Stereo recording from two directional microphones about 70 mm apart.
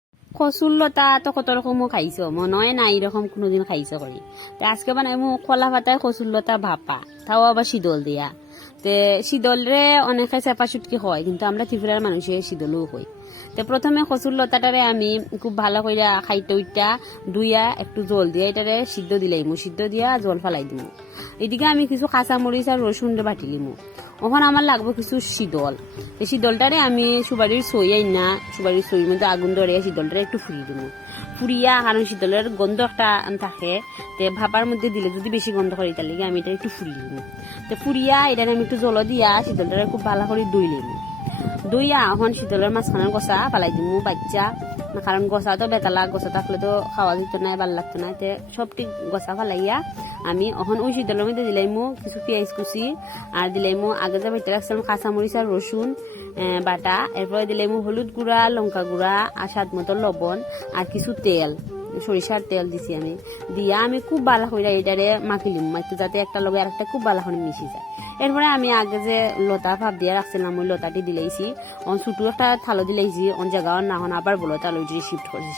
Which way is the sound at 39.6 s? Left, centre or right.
Left.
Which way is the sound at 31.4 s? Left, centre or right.
Left.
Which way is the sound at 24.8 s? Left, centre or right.
Left.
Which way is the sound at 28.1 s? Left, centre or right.
Left.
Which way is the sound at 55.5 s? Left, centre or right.
Left.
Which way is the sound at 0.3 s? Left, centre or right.
Left.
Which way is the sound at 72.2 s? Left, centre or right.
Left.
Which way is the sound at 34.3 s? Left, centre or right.
Left.